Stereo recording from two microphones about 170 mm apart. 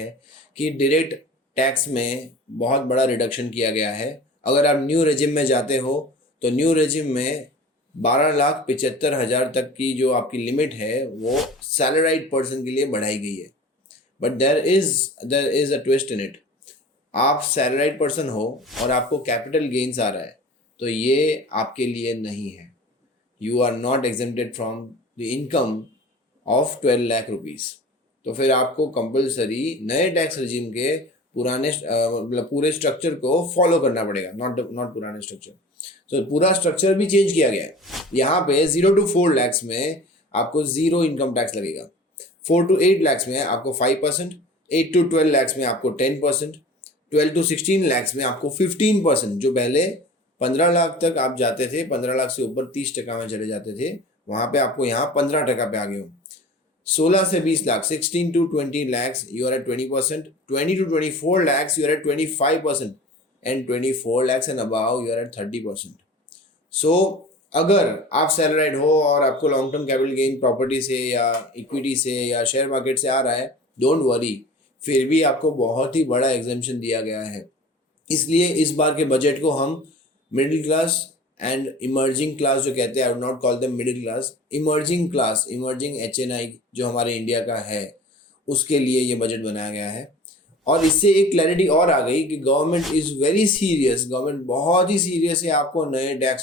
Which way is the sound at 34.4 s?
50° left (ahead or behind).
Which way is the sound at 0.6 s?
55° left (ahead or behind).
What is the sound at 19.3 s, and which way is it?
Speech, 35° left (ahead or behind).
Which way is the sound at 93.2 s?
30° left (ahead or behind).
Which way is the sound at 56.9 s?
35° left (ahead or behind).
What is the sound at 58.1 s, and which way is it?
Speech, 50° left (ahead or behind).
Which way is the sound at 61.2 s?
45° left (ahead or behind).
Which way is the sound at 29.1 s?
35° left (ahead or behind).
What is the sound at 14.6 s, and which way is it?
Speech, 30° left (ahead or behind).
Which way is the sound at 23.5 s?
35° left (ahead or behind).